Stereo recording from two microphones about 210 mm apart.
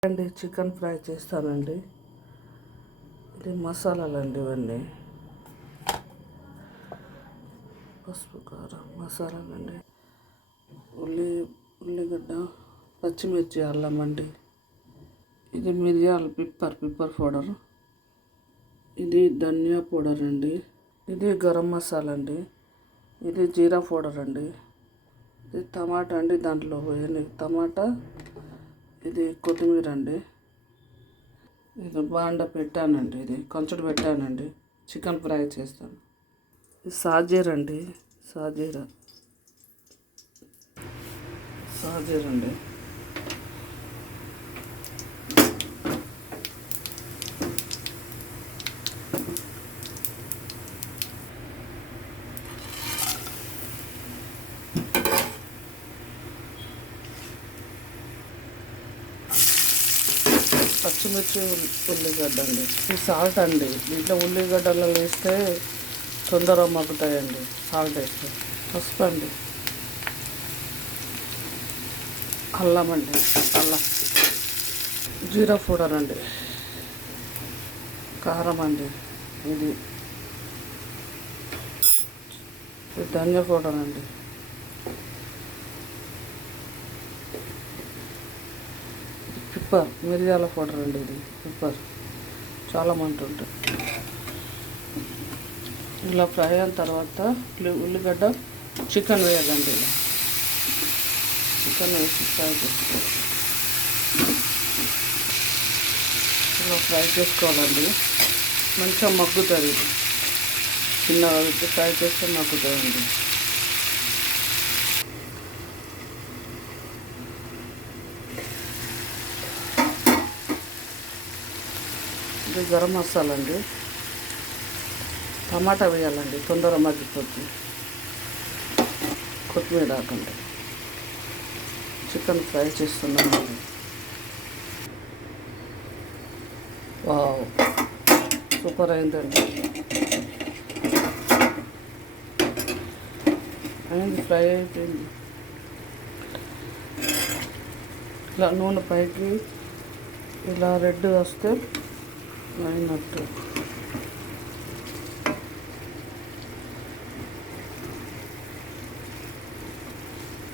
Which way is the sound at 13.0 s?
20° right (ahead or behind).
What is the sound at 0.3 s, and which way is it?
Speech, 15° right (ahead or behind).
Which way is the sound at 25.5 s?
20° right (ahead or behind).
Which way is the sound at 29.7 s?
15° right (ahead or behind).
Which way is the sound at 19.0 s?
25° right (ahead or behind).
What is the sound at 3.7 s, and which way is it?
Speech, 15° right (ahead or behind).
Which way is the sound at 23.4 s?
20° right (ahead or behind).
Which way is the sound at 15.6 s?
25° right (ahead or behind).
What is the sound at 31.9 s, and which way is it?
Speech, 25° right (ahead or behind).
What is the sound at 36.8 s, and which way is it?
Speech, 15° right (ahead or behind).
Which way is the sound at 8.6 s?
15° right (ahead or behind).